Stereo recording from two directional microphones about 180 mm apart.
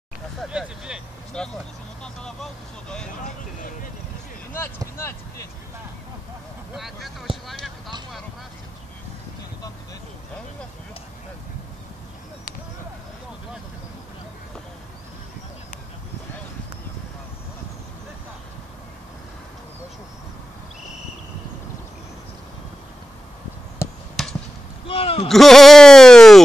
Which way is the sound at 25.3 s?
Centre (ahead or behind).